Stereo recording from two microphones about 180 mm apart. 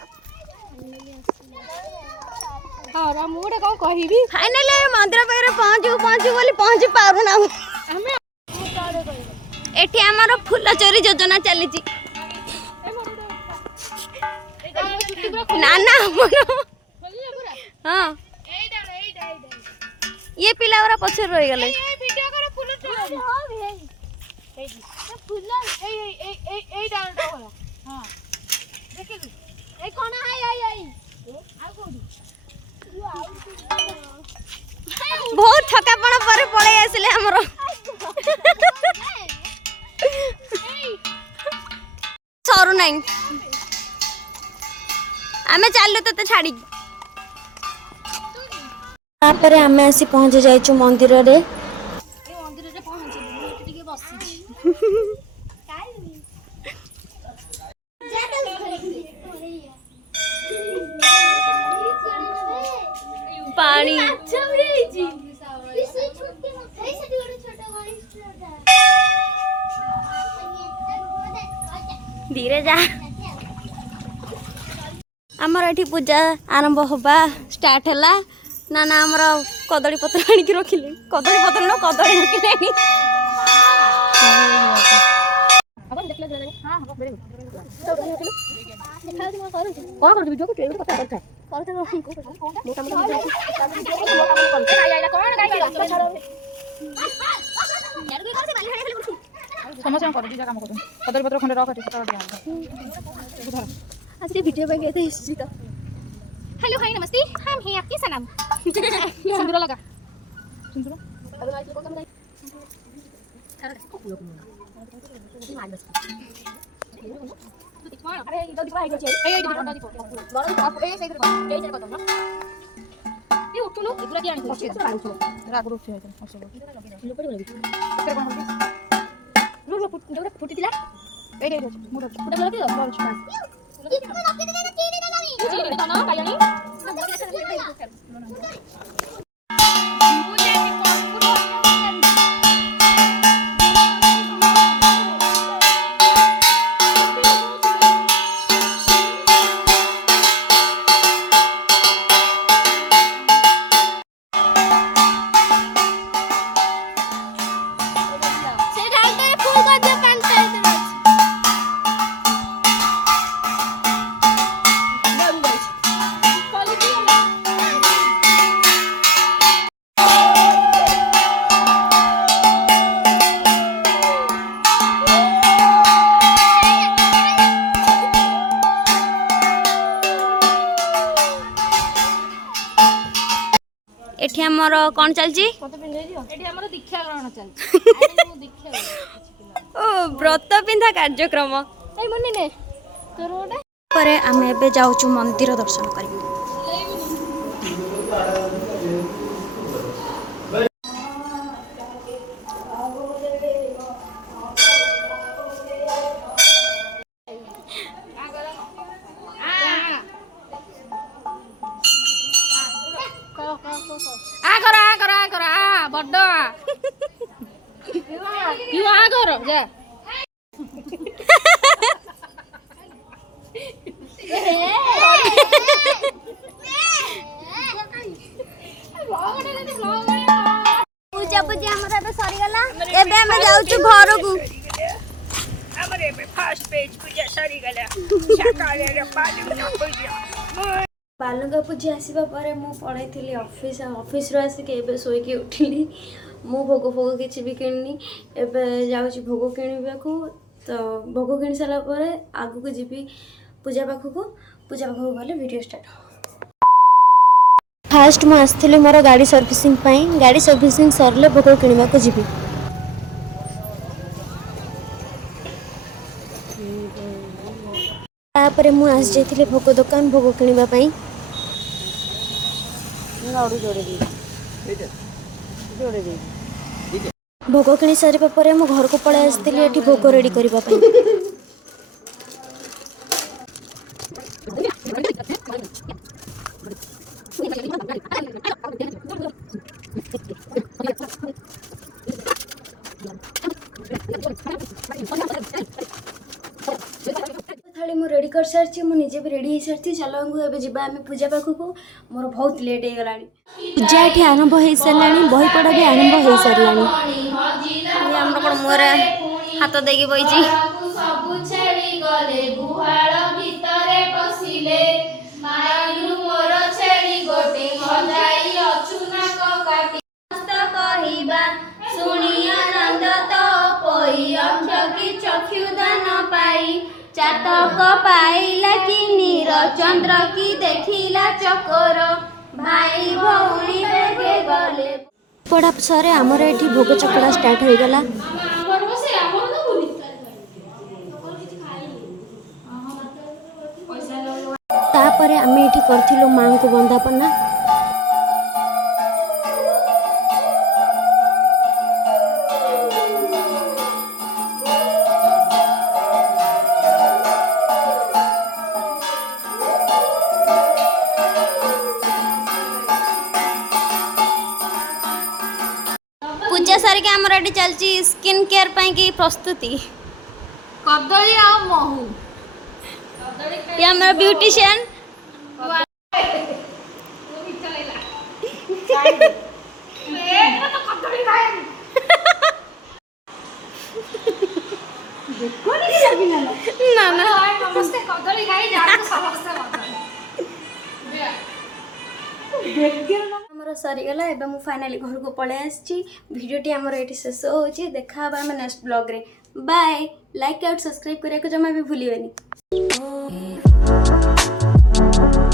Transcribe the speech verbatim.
हां मु गोटे कौन कहबी फाइनली मंदिर पाखरे पहुंचू पहुंचू बोली पहुंची पारु ना हमें एठी हमर फूल चोरी योजना चली छी ना ना हां ये पिला वाला पछर रह गेले ए वीडियो करे फूल चोरी हां हे हे फूल ए ए ए ए डाल दो हां देखे ए कोन आई आई आई आ कोडी बहुत थकापण पर पळे आसले हमरो सरू नहीं आमे चालू तो छाड़ी तापर आमे आसी पहुंच जाइछु मंदिर रे ए मंदिर रे पहुंच टिके बसी पानी अच्छा होई जी इसे छोटे ए से गोटे छोटा गणेश धीरे जा आमर एठी पूजा आरंभ होबा स्टार्ट हला ना ना हमर कदली पत्र आनी के रखिले कदली पत्र न कदली रखिले अपन देखला जरा हां हो मेरे तो देखा दे म करू कोन कर वीडियो को ट्रेन पता करता है करते रहो मोटा मोटा मोटा मोटा आई आइला कोन गाई यार कोई करसे बाली खाली उठी समस्या कर दीजा काम करू कदली पत्र खंडे रख टिकट दिया आज ये वीडियो में गए थे तो हेलो हाय नमस्ते हम हैं आपके सलाम सिंदूर लगा सिंदूर अरे आज को कम अरे इधर दिखा है ए ए दिखा दिखा बड़ा आप ए से इधर ए चल कदम ना ये उठो लो पूरा दिया नहीं अच्छे राग रूप से अच्छे लो पड़ी लगी तेरे कौन होगी लो लो जो फुटी दिला ए ए मुड़ फुटा लगी तो बॉल पास एठी हमर कोन चल जी कत पिंधे दियो एठी हमर दीक्षा ग्रहण चल छी दीक्षा ओ व्रत पिंधा कार्यक्रम ए मन्ने ने तोर ओडा परे हम एबे जाउ छु मंदिर दर्शन करी आ करो आ करो आ करो आ बड्डो यू आ करो जा पूजा पूजा हमरा तो सरी गला एबे हम जाउछु घर को हमरे पे फर्स्ट पेज पूजा सरी गला सकाळे रे बालू का पूजा बालू का पूजा आसीबा परे मु पढाई थिली ऑफिस ऑफिस रो आसी के एबे सोई के उठिली मु भोग भोग किछि भी किननी एबे जाउछि भोग किनिबा को तो भोग किन साला परे आगु को जीबी पूजा पाखु को पूजा पाखु गले वीडियो स्टार्ट फास्ट मु आस्थली मोर गाड़ी सर्विसिंग पई गाड़ी सर्विसिंग सरले भोग किनिबा को जीबी तापर मु आस जाइथिले भोग दुकान भोग किनिबा पई नाडू जोड़े दी एटा जोड़े दी भोग किनी सारी पर मु घर को पळे आस्थली एठी भोग रेडी करबा पई थाली मु रेडी कर सारछि मु निजे भी रेडी हे सारछि चलो एबे जिबा हम पूजा पाखु को मोर बहुत लेट हे गलानी पूजा एठी आरंभ हे सरलानी बही पड़ा भी आरंभ हे सरलानी ये हमरा कोन मोर हाथ देगी बइची सब छेड़ी गले गुहाळ भीतरे पसिले माइलु मोर छेड़ी गोटे मजाई अचुना को काटी मस्त कहिबा सुनी आनंद तो पई अक्षकी चक्षु दान पाई चातक पाइला कि नीर चंद्र की देखिला चकोर भाई भौणी बेगे गले पड़ा सारे हमर एठी भोग चकड़ा स्टार्ट हो गला तापरे आमे एठी करथिलो मां को बंदापना पूजा सारी के हमर एठी चलची स्किन केयर पई की प्रस्तुति कदली आ महू ये हमर ब्यूटिशियन ना ना नमस्ते कदली खाई जा समस्त हमर सरी गला एबे मु फाइनली घर को पळे आछि वीडियोटी हमर एठी शेष होछि देखा बा हम नेक्स्ट ब्लॉग रे बाय लाइक और सब्सक्राइब करे को जमा भी भूलिबेनी।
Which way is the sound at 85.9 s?
55° left (ahead or behind).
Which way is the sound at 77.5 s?
30° left (ahead or behind).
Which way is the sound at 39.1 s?
40° left (ahead or behind).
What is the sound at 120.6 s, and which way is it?
Speech, 20° left (ahead or behind).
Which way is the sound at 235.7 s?
Centre (ahead or behind).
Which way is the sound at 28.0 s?
60° left (ahead or behind).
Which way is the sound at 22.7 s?
65° left (ahead or behind).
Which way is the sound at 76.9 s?
5° left (ahead or behind).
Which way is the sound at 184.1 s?
5° left (ahead or behind).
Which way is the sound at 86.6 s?
90° left.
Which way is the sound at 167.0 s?
40° left (ahead or behind).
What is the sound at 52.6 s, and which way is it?
Sheep, 25° left (ahead or behind).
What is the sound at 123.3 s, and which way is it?
Music, 60° left (ahead or behind).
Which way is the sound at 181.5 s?
40° left (ahead or behind).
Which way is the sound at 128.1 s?
60° left (ahead or behind).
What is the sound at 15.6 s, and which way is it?
Speech, centre (ahead or behind).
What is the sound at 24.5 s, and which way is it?
A child's voice, 5° right (ahead or behind).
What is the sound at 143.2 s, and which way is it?
Music, 40° left (ahead or behind).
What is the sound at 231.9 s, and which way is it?
Children playing, 5° left (ahead or behind).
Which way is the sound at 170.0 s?
35° left (ahead or behind).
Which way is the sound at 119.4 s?
30° left (ahead or behind).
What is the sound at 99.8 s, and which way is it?
Speech, 90° left.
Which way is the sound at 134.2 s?
20° left (ahead or behind).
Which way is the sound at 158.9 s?
35° left (ahead or behind).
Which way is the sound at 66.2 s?
40° right (ahead or behind).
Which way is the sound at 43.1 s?
60° left (ahead or behind).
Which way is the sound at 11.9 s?
30° right (ahead or behind).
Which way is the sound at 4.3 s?
5° left (ahead or behind).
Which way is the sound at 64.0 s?
75° left (ahead or behind).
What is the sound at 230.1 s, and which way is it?
Music, 35° right (ahead or behind).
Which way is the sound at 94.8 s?
55° left (ahead or behind).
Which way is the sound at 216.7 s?
5° right (ahead or behind).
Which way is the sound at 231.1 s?
10° left (ahead or behind).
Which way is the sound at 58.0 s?
45° right (ahead or behind).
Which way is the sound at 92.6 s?
55° left (ahead or behind).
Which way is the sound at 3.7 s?
45° right (ahead or behind).